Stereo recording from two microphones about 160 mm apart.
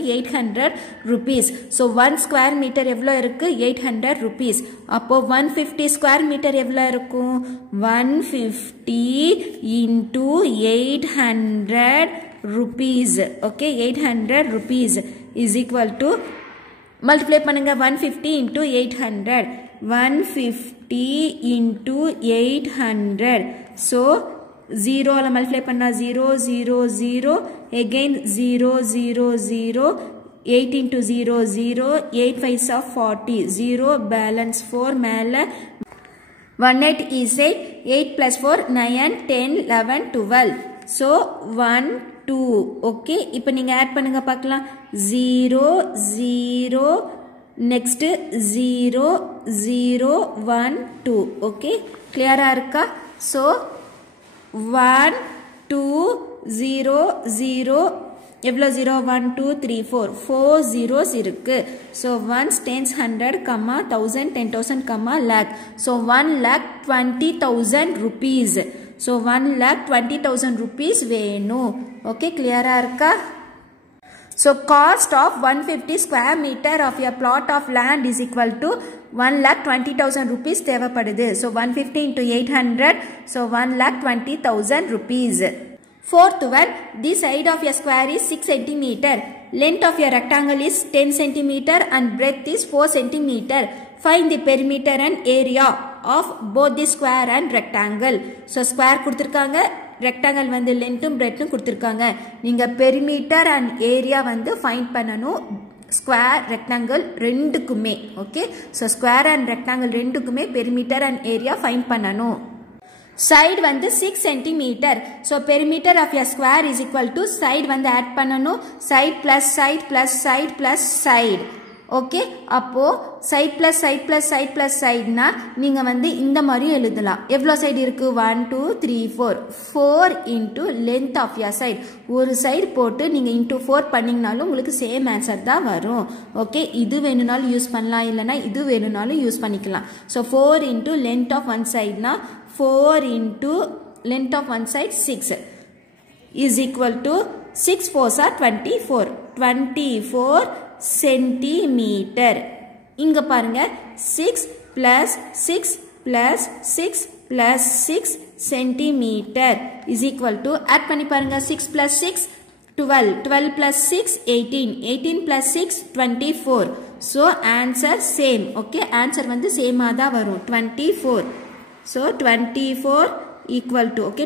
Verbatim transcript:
eight hundred rupees. So one square meter எவ்வளோ இருக்கு? eight hundred rupees. அப்போ one fifty square meter எவ்வளோ இருக்கும்? one fifty into eight hundred rupees. Okay, eight hundred rupees is equal to, multiply பண்ணுங்க, one fifty into eight hundred. one fifty into eight hundred. So zero la multiply panna zero zero zero, again zero zero zero, eight into zero zero, eight fives of forty, zero balance four mela one eight is eight, eight plus four nine, ten, eleven, twelve. So one two. Okay, இப்போ நீங்க add பண்ணுங்க பார்க்கலாம். zero zero, next zero zero one two. Okay, clear ஆ இருக்கா? So one two zero zero, எவ்வளோ zero? one two three four, four zeros இருக்கு. So ones, tens, hundred, comma thousand, ten thousand, comma lakh. So one lakh twenty thousand rupees. So one lakh twenty thousand rupees வேணும். Okay, clear ஆ இருக்கா? So cost of one fifty square meter of a plot of land is equal to one lakh twenty thousand rupees தேவைப்படுது. So one fifty into eight hundred, so one lakh twenty thousand rupees. Fourth one, the side of a square is six centimeter, length of a rectangle is ten centimeter and breadth is four centimeter. Find the perimeter and area of both the square and rectangle. So square கொடுத்திருக்காங்க, rectangle வந்து lengthum breadthum கொடுத்திருக்காங்க. நீங்க perimeter and area வந்து find பண்ணனும். square rectangle ரெண்டுக்குமே. Okay, so square and rectangle ரெண்டுக்குமே perimeter and area find பண்ணனும். side வந்து six centimeter. so perimeter of a square is equal to side வந்து add பண்ணனும். side plus side plus side plus side. Okay, அப்போ side plus side plus side plus side னா நீங்க வந்து இந்த மாதிரி எழுதலாம். எவ்வளோ சைடு இருக்கு? one two three four, four into length of your side. ஒரு சைடு போட்டு நீங்க into four பண்ணீங்கனாலும் உங்களுக்கு சேம் ஆன்சர் தான் வரும். ஓகே, இது வேணும்னாலும் யூஸ் பண்ணலாம், இல்லைனா இது வேணும்னாலும் யூஸ் பண்ணிக்கலாம். so four into length of one side னா four into length of one side six is equal to six fours are twenty-four. twenty-four centimeter. இங்க பாருங்க, six plus six plus six plus six centimeter is equal to, add பண்ணி பாருங்க, six plus six twelve, twelve plus six eighteen, eighteen plus six twenty-four. so answer same. okay, answer வந்து same ஆ தான் வரும், twenty-four. so twenty-four equal to, okay,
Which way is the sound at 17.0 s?
25° left (ahead or behind).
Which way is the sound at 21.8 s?
45° left (ahead or behind).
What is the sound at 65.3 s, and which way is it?
A woman's voice, 25° left (ahead or behind).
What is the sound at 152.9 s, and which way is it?
A woman's voice, 35° left (ahead or behind).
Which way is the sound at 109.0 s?
20° left (ahead or behind).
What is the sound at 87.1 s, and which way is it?
A woman's voice, 25° left (ahead or behind).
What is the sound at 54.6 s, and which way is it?
A woman's voice, 30° left (ahead or behind).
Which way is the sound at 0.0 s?
35° left (ahead or behind).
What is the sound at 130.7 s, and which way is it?
A woman's voice, 25° left (ahead or behind).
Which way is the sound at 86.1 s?
30° left (ahead or behind).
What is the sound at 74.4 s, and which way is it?
A woman's voice, 20° left (ahead or behind).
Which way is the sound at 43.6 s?
30° left (ahead or behind).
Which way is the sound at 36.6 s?
15° left (ahead or behind).